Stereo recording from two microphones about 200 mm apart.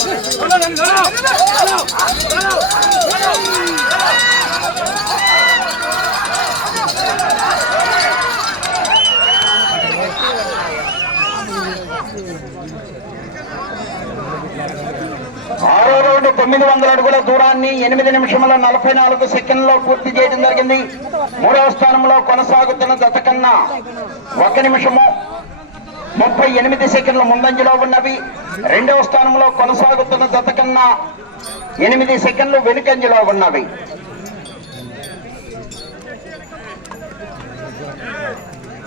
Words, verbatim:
ఆరో రౌండ్ తొమ్మిది వందల అడుగుల దూరాన్ని ఎనిమిది నిమిషముల నలభై నాలుగు సెకండ్లో పూర్తి చేయడం జరిగింది. మూడవ స్థానంలో కొనసాగుతున్న జత కన్నా ఒక నిమిషము ముప్పై ఎనిమిది సెకండ్ల ముందంజలో ఉన్నవి. రెండవ స్థానంలో కొనసాగుతున్న జత కన్నా ఎనిమిది సెకండ్లు వెనుకంజలో ఉన్నవి.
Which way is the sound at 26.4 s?
35° left (ahead or behind).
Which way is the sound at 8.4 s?
5° right (ahead or behind).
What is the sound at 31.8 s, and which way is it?
A man's voice, 40° left (ahead or behind).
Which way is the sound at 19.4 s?
35° left (ahead or behind).